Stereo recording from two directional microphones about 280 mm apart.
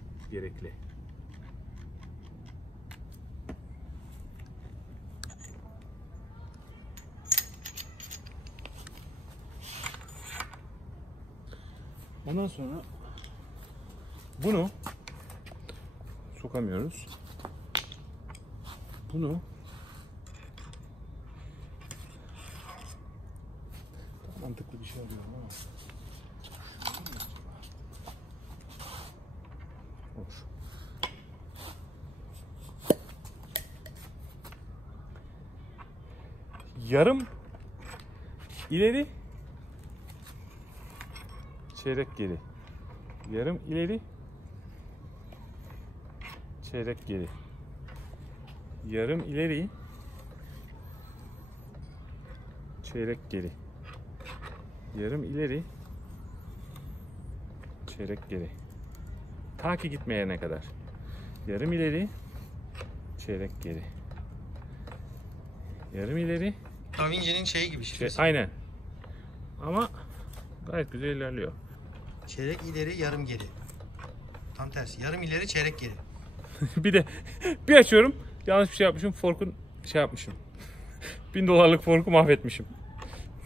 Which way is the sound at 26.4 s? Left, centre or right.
Right.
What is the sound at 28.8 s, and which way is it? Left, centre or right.
Spray, right.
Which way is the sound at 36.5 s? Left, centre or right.
Centre.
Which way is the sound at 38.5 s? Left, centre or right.
Centre.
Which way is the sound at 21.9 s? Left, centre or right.
Centre.